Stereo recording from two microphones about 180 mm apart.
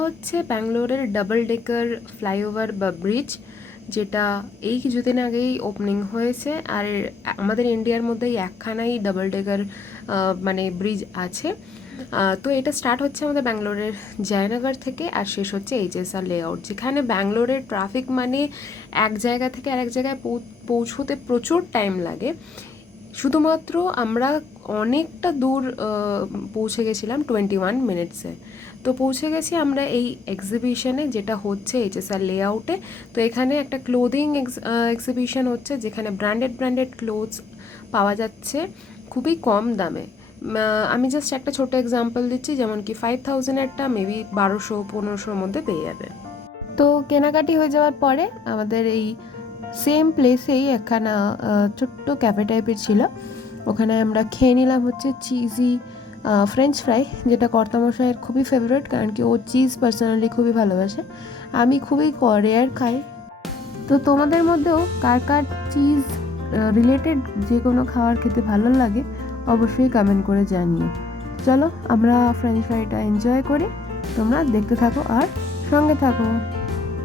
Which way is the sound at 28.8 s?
10° left (ahead or behind).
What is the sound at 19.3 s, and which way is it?
A woman's voice, 20° left (ahead or behind).